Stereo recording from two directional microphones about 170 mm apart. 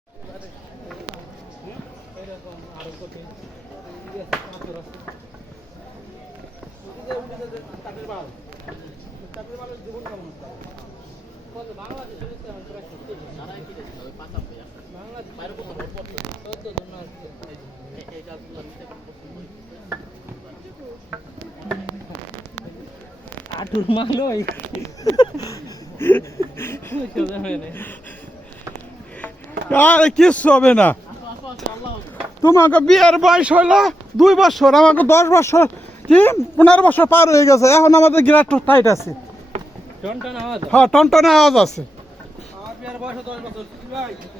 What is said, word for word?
আটুর মালই আরে কিচ্ছু হবে না। তোমাকে বিয়ের বয়স হইলো দুই বছর, আমাকে দশ বছর কি পনেরো বছর পার হয়ে গেছে, এখন আমাদের গিরাট টাইট আছে। হ্যাঁ, টনটনে আওয়াজ আছে।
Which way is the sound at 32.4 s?
15° left (ahead or behind).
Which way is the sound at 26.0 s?
15° left (ahead or behind).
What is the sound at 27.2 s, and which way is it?
A man's voice, 5° left (ahead or behind).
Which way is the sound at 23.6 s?
30° left (ahead or behind).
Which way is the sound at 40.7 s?
5° left (ahead or behind).